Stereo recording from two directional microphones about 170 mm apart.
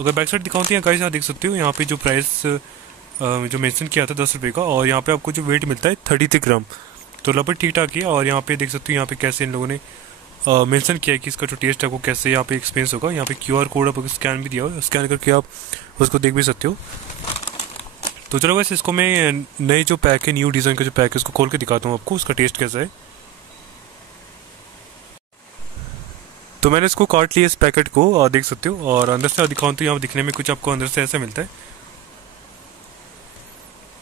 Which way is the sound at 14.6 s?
25° right (ahead or behind).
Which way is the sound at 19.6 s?
30° right (ahead or behind).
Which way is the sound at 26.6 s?
35° right (ahead or behind).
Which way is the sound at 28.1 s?
20° right (ahead or behind).